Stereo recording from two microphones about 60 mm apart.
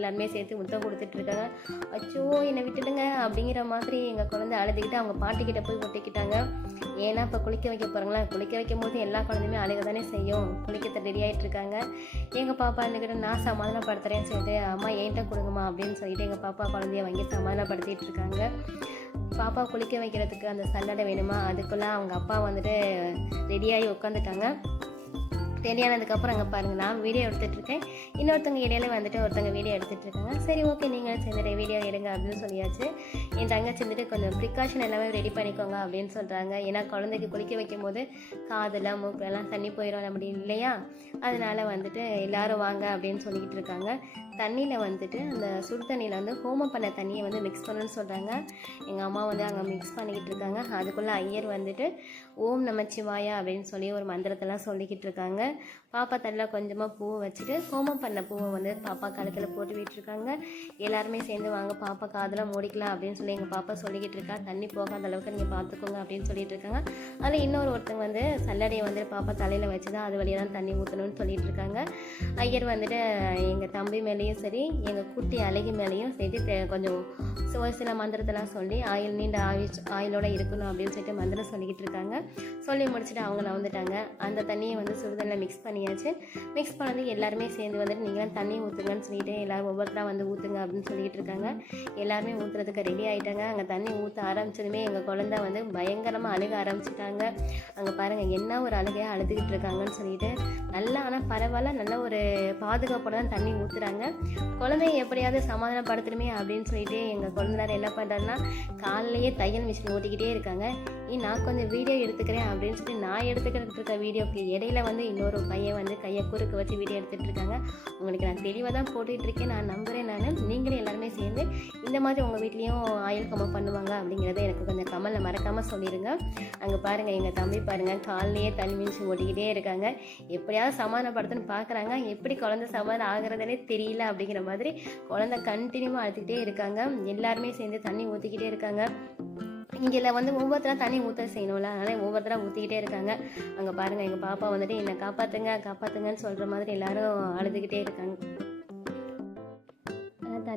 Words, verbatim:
எல்லாருமே சேர்த்து முத்தம் கொடுத்துட்ருக்காங்க. அச்சோ என்னை விட்டுடுங்க அப்படிங்கிற மாதிரி எங்கள் குழந்தை அழுதுகிட்டு அவங்க பாட்டிக்கிட்ட போய் ஒட்டிக்கிட்டாங்க. ஏன்னா இப்போ குளிக்க வைக்க போகிறாங்களா, குளிக்க வைக்கும் போது எல்லா குழந்தையுமே அழுக தானே செய்யும். குளிக்க ரெடி ஆகிட்டு இருக்காங்க. எங்கள் பாப்பா இருந்துக்கிட்ட நான் சமாதானப்படுத்துகிறேன்னு சொல்லிட்டு அம்மா என்கிட்ட கொடுங்கம்மா அப்படின்னு சொல்லிட்டு எங்கள் பாப்பா குழந்தைய வாங்கி சமாதானப்படுத்திட்டு இருக்காங்க. பாப்பா குளிக்க வைக்கிறதுக்கு அந்த சல்லடை வேணுமா, அதுக்குள்ளே அவங்க அப்பா வந்துட்டு ரெடியாகி உட்காந்துட்டாங்க. ரெடியானதுக்கப்புறம் அங்கே பாருங்கள், நான் வீடியோ எடுத்துகிட்ருக்கேன், இன்னொருத்தவங்க இடையில வந்துட்டு ஒருத்தவங்க வீடியோ எடுத்துகிட்ருக்காங்க. சரி ஓகே நீங்கள் சேர்ந்துட்டு வீடியோ எடுங்க அப்படின்னு சொல்லியாச்சு. என் தங்கச்சி வந்துட்டு கொஞ்சம் ப்ரிகாஷன் எல்லாமே ரெடி பண்ணிக்கோங்க அப்படின்னு சொல்கிறாங்க. ஏன்னா குழந்தைக்கு குளிக்க வைக்கும் போது காதில் மூக்கெல்லாம் தண்ணி போயிடும் அப்படி இல்லையா, அதனால் வந்துட்டு எல்லோரும் வாங்க அப்படின்னு சொல்லிக்கிட்டு இருக்காங்க. தண்ணியில் வந்துட்டு அந்த சுடு தண்ணியில் வந்து ஹோமம் பண்ண தண்ணியை வந்து மிக்ஸ் பண்ணணும்னு சொல்கிறாங்க. எங்கள் அம்மா வந்து அங்கே மிக்ஸ் பண்ணிக்கிட்டு இருக்காங்க. அதுக்குள்ளே ஐயர் வந்துட்டு ஓம் நமச்சிவாயா அப்படின்னு சொல்லி ஒரு மந்திரத்தெல்லாம் சொல்லிக்கிட்டு இருக்காங்க. பாப்பா தண்ணியில் கொஞ்சமாக பூவை வச்சுட்டு ஹோமம் பண்ண பூவை வந்து பாப்பா கழுத்தில் போட்டு விட்டுருக்காங்க. எல்லாருமே சேர்ந்து வாங்க பாப்பா காதெல்லாம் மூடிக்கலாம் அப்படின்னு சொல்லி எங்கள் பாப்பா சொல்லிக்கிட்டு இருக்கா. தண்ணி போகாத அளவுக்கு நீங்கள் பார்த்துக்கோங்க அப்படின்னு சொல்லிட்டு இருக்காங்க. அதில் இன்னொரு ஒருத்தங்க வந்து சல்லடையை வந்து பாப்பா தலையில் வச்சு தான் அது வழியாக தான் தண்ணி ஊற்றணும்னு சொல்லிட்டு இருக்காங்க. ஐயர் வந்துட்டு எங்கள் தம்பி மேலேயும் சரி எங்கள் குட்டி அழகி மேலேயும் சேர்த்து கொஞ்சம் ஒரு சில மந்திரத்தெல்லாம் சொல்லி ஆயில் நீண்ட ஆயுள் ஆயிலோட இருக்கணும் அப்படின்னு சொல்லிட்டு மந்திரம் சொல்லிக்கிட்டு இருக்காங்க. சொல்லி முடிச்சுட்டு அவங்க வந்துட்டாங்க. அந்த தண்ணியை வந்து சுடுதண்ணில் மிக்ஸ் பண்ணியாச்சு. மிக்ஸ் பண்ணது எல்லாருமே சேர்ந்து வந்துட்டு நீங்களாம் தண்ணி ஊற்றுங்கன்னு சொல்லிட்டு எல்லோரும் ஒவ்வொருத்தராக வந்து ஊற்றுங்க அப்படின்னு சொல்லிக்கிட்டு இருக்காங்க. எல்லாருமே ஊற்றுறதுக்கு ரெடி ஆகிட்டாங்க. அங்கே தண்ணி ஊற்ற ஆரம்பிச்சதுமே எங்கள் குழந்தை வந்து பயங்கரமாக அழுக ஆரம்பிச்சிட்டாங்க. அங்கே பாருங்கள் என்ன ஒரு அழுகையாக அழுதுகிட்டு இருக்காங்கன்னு சொல்லிட்டு நல்லா, ஆனால் பரவாயில்ல நல்ல ஒரு பாதுகாப்போட தான் தண்ணி ஊற்றுறாங்க. குழந்தைய எப்படியாவது சமாதானப்படுத்தணுமே அப்படின்னு சொல்லிட்டு எங்கள் குழந்தையார் என்ன பண்ணுறாருன்னா காலையிலேயே தையல் மிஷின் ஓட்டிக்கிட்டே இருக்காங்க. நீ நான் கொஞ்சம் வீடியோ எடுத்துக்கிறேன் அப்படின்னு சொல்லி நான் எடுத்துக்கிட்டு இருக்க வீடியோக்கு இடையில வந்து இன்னொரு பையன் வந்து கையை குறுக்க வச்சு வீடியோ எடுத்துகிட்டு இருக்காங்க. உங்களுக்கு நான் தெளிவாக தான் போட்டுட்ருக்கேன், நான் நம்புகிறேன். நான் நீங்களும் எல்லாருமே சேர்ந்து இந்த மாதிரி உங்கள் வீட்லேயும் ஆயில் கம்ம பண்ணுவாங்க அப்படிங்கிறத எனக்கு கொஞ்சம் கமலில் மறக்காமல் சொல்லிடுங்க. அங்கே பாருங்கள் எங்கள் தம்பி பாருங்கள் காலையிலேயே தண்ணி மிஷின் ஓட்டிக்கிட்டே இருக்காங்க. எப்படியாவது சமாதானப்படுத்தணும்னு பார்க்குறாங்க. எப்படி குழந்தை சமாதானம் ஆகிறதுனே தெரியல அப்படிங்கிற மாதிரி குழந்தை கண்டினியூவாக அழுதுகிட்டே இருக்காங்க. எல்லாருமே சேர்ந்து தண்ணி ஊற்றிக்கிட்டே இருக்காங்க. இங்கே வந்து ஒவ்வொருத்தராக தண்ணி ஊற்ற செய்யணும்ல, அதனால் ஒவ்வொருத்தராக ஊற்றிக்கிட்டே இருக்காங்க. அங்கே பாருங்கள் எங்கள் பாப்பா வந்துட்டு என்னை காப்பாற்றுங்க காப்பாற்றுங்கன்னு சொல்கிற மாதிரி எல்லோரும் அழுதுகிட்டே இருக்காங்க.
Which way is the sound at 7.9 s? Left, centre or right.
Left.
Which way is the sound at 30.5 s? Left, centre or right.
Left.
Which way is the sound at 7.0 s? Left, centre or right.
Left.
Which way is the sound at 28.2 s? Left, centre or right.
Left.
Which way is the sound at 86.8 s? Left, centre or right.
Centre.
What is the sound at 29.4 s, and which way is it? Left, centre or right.
Speech, left.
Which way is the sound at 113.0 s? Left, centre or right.
Left.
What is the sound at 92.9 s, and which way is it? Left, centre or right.
Speech, left.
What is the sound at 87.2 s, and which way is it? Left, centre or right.
Speech, left.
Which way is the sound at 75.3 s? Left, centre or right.
Left.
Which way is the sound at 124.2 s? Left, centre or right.
Left.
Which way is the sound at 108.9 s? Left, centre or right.
Left.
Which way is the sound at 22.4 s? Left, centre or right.
Left.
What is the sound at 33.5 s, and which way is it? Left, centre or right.
A woman's voice, left.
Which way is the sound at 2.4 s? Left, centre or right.
Left.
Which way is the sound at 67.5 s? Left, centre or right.
Left.